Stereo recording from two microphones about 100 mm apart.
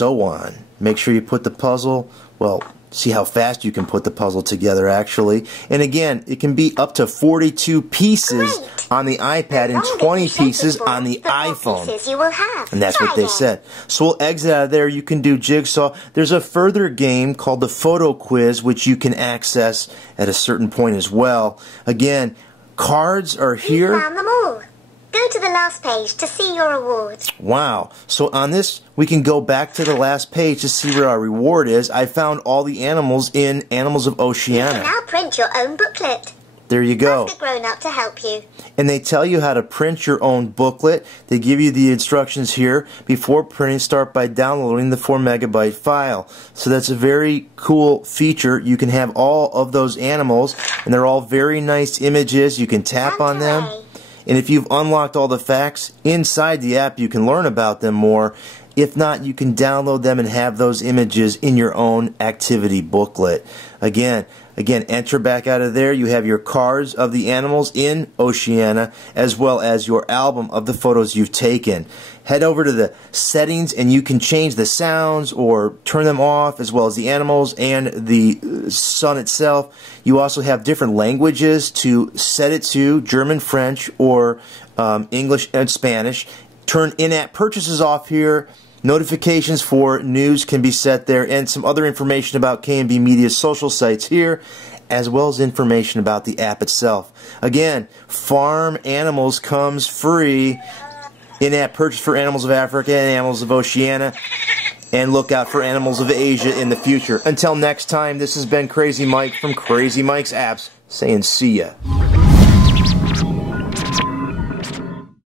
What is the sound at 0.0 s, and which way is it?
Speech, 40° right (ahead or behind).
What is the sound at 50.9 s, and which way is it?
Speech, 30° right (ahead or behind).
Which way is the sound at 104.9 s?
30° right (ahead or behind).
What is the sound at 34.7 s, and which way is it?
Speech, 20° left (ahead or behind).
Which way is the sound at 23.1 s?
30° right (ahead or behind).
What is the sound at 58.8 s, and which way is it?
Speech, 30° right (ahead or behind).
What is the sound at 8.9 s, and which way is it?
Speech, 30° right (ahead or behind).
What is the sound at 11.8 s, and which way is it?
Speech, 20° left (ahead or behind).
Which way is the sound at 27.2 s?
35° right (ahead or behind).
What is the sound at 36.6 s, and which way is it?
Speech, 30° right (ahead or behind).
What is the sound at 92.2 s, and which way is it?
Speech, 35° right (ahead or behind).